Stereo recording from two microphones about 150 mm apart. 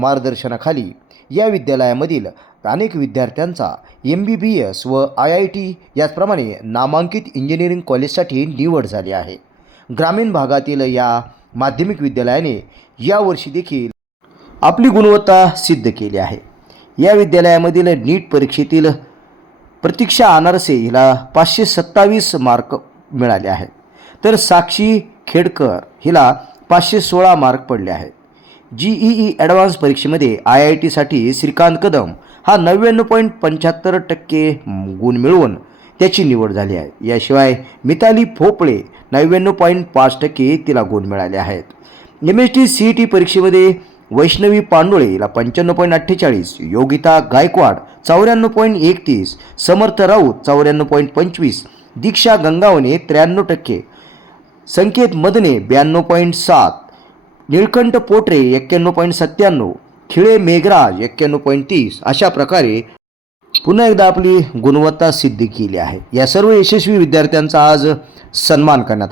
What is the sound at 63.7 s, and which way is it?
Speech, 25° right (ahead or behind).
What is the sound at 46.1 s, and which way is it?
Speech, 15° right (ahead or behind).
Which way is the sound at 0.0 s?
25° right (ahead or behind).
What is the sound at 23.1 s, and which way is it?
A man's voice, 20° right (ahead or behind).